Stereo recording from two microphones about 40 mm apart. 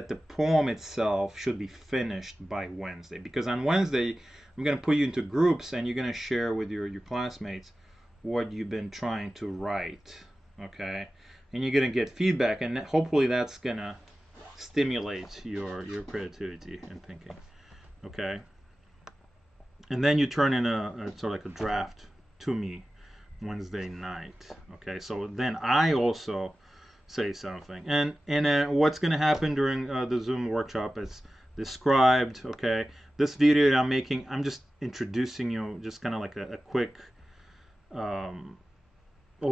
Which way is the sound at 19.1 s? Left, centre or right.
Centre.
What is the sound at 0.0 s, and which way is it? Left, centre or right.
Speech, centre.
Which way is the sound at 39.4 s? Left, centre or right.
Right.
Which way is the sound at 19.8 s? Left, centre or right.
Centre.